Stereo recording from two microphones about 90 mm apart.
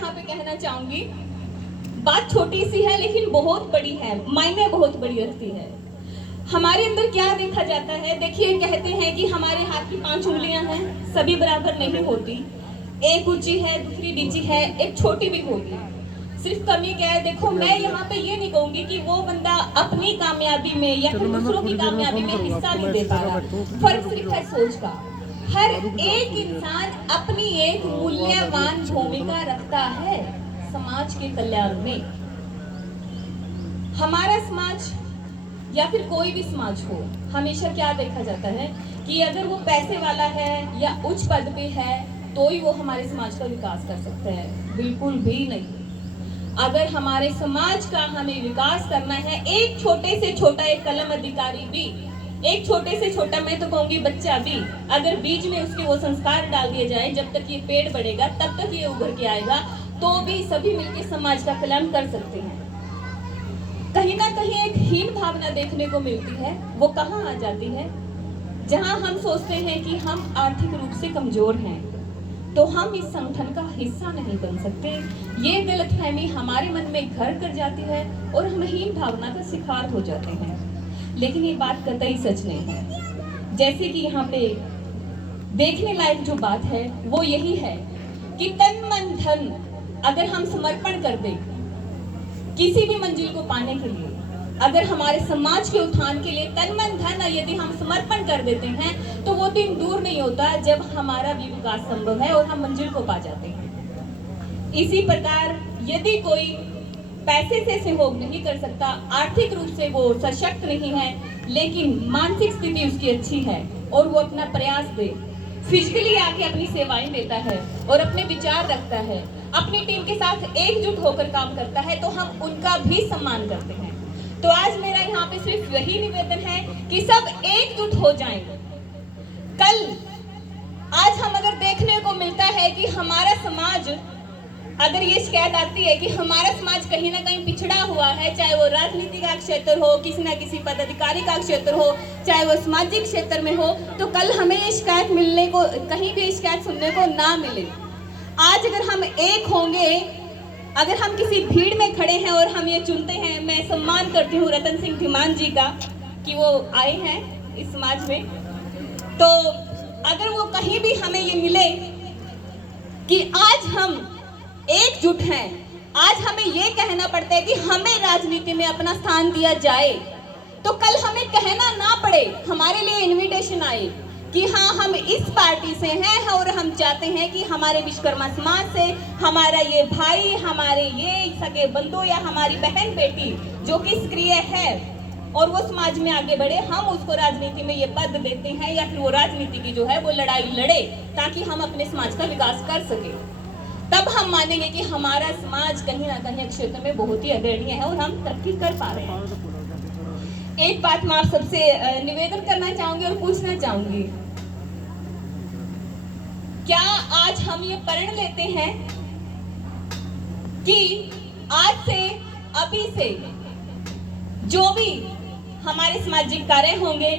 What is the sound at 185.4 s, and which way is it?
A child's voice, 45° right (ahead or behind).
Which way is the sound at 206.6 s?
45° right (ahead or behind).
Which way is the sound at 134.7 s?
45° right (ahead or behind).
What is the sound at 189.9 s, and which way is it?
A woman's voice, 55° right (ahead or behind).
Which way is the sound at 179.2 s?
30° right (ahead or behind).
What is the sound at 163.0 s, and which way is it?
A woman's voice, 45° right (ahead or behind).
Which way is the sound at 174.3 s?
45° right (ahead or behind).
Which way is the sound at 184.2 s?
35° right (ahead or behind).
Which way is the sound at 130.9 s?
40° right (ahead or behind).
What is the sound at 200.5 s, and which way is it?
A woman's voice, 40° right (ahead or behind).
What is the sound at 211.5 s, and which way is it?
A child's voice, 55° right (ahead or behind).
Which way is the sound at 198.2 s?
35° right (ahead or behind).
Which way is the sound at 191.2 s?
35° right (ahead or behind).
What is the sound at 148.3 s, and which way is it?
A woman's voice, 40° right (ahead or behind).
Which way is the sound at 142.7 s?
45° right (ahead or behind).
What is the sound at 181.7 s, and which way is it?
A woman's voice, 35° right (ahead or behind).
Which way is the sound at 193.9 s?
40° right (ahead or behind).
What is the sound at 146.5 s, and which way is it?
A woman's voice, centre (ahead or behind).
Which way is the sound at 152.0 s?
60° right (ahead or behind).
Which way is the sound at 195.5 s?
40° right (ahead or behind).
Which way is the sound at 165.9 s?
50° right (ahead or behind).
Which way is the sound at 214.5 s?
55° right (ahead or behind).